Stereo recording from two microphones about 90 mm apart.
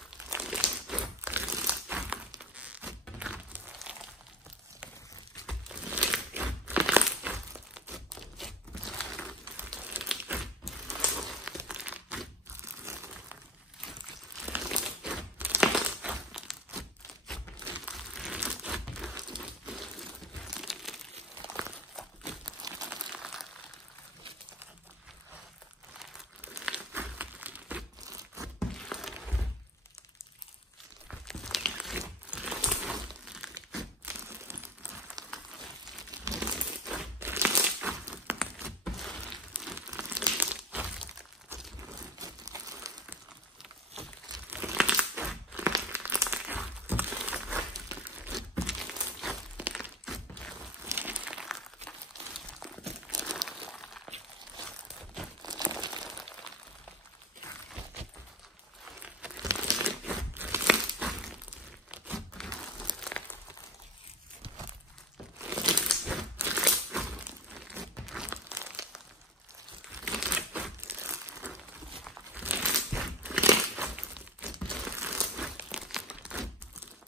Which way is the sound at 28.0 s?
40° right (ahead or behind).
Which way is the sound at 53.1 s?
45° right (ahead or behind).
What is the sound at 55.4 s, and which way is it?
Crumpling, 50° right (ahead or behind).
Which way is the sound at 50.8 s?
25° right (ahead or behind).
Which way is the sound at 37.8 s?
30° right (ahead or behind).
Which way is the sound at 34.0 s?
30° right (ahead or behind).